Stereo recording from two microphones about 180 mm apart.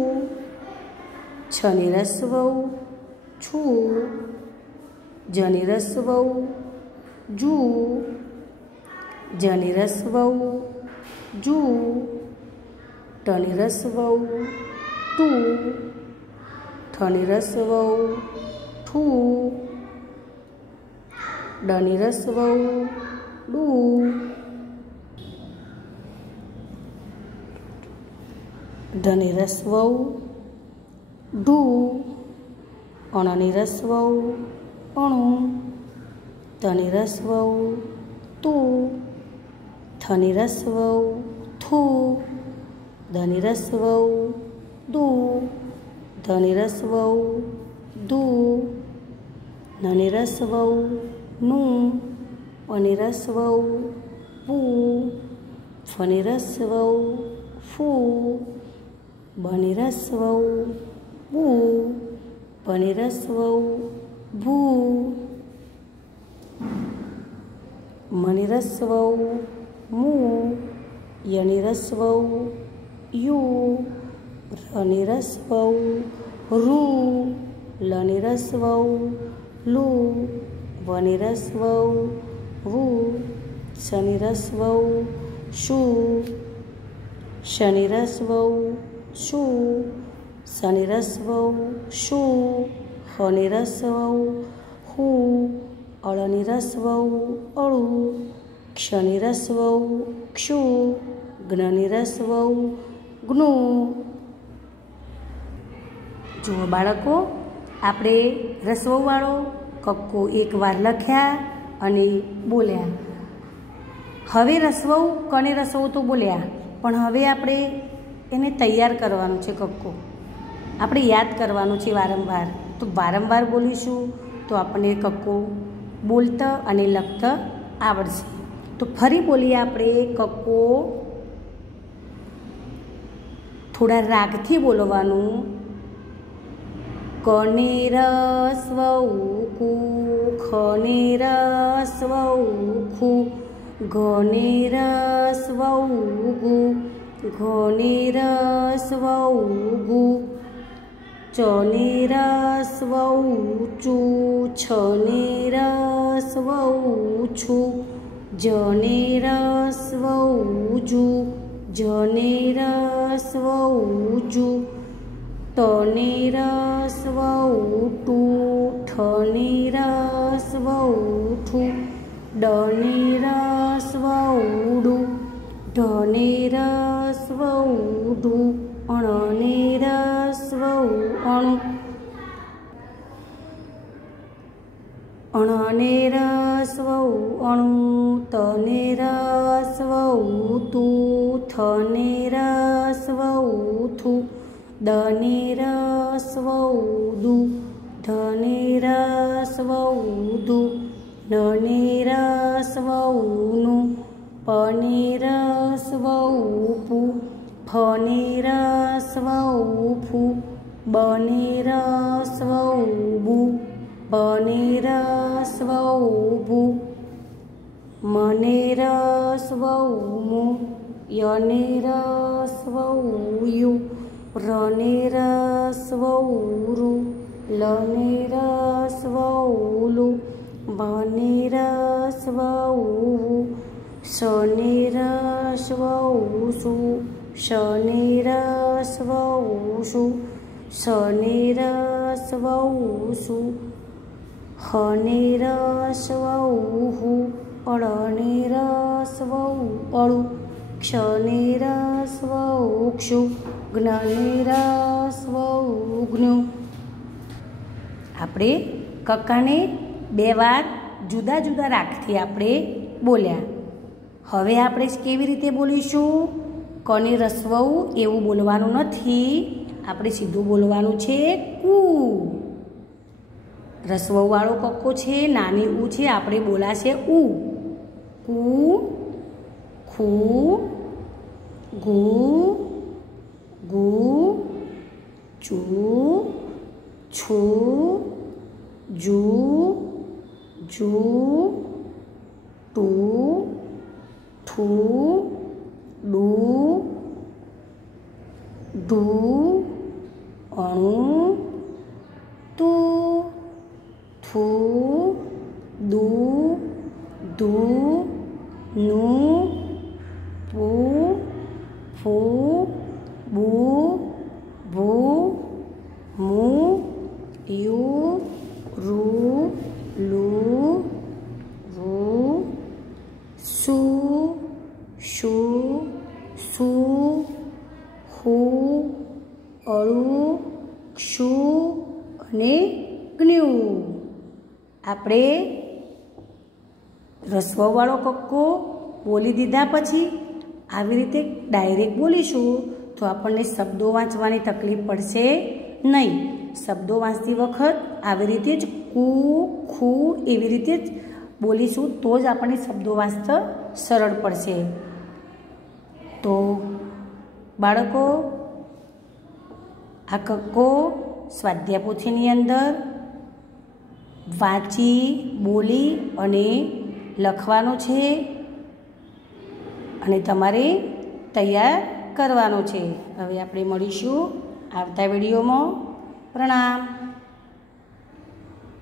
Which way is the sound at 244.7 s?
20° left (ahead or behind).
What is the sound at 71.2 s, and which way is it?
A woman's voice, 25° left (ahead or behind).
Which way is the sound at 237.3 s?
15° left (ahead or behind).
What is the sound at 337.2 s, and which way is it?
A woman's voice, 15° left (ahead or behind).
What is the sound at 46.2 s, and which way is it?
A woman's voice, 25° left (ahead or behind).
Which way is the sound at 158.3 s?
20° left (ahead or behind).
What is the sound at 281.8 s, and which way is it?
A woman's voice, 20° left (ahead or behind).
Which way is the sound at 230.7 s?
20° left (ahead or behind).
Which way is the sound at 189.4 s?
15° left (ahead or behind).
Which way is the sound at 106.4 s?
15° left (ahead or behind).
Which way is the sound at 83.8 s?
25° left (ahead or behind).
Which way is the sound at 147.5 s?
15° left (ahead or behind).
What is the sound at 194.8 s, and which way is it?
Mantra, 20° left (ahead or behind).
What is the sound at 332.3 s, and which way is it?
A woman's voice, 15° left (ahead or behind).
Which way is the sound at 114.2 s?
15° left (ahead or behind).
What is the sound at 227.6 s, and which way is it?
Music, 20° left (ahead or behind).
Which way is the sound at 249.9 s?
20° left (ahead or behind).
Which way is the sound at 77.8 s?
25° left (ahead or behind).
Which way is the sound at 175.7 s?
20° left (ahead or behind).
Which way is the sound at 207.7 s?
15° left (ahead or behind).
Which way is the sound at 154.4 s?
15° left (ahead or behind).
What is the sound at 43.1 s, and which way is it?
A woman's voice, 25° left (ahead or behind).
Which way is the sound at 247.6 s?
20° left (ahead or behind).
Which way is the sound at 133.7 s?
15° left (ahead or behind).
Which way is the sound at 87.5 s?
25° left (ahead or behind).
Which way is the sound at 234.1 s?
15° left (ahead or behind).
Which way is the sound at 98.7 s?
25° left (ahead or behind).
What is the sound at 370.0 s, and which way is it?
A woman's voice, 20° left (ahead or behind).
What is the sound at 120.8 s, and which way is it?
A woman's voice, 20° left (ahead or behind).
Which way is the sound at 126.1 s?
15° left (ahead or behind).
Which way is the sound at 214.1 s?
20° left (ahead or behind).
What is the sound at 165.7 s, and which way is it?
Music, 20° left (ahead or behind).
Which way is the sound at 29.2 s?
30° left (ahead or behind).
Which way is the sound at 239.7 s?
15° left (ahead or behind).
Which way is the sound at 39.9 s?
30° left (ahead or behind).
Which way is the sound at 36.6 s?
30° left (ahead or behind).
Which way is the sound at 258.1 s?
15° left (ahead or behind).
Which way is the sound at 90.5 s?
25° left (ahead or behind).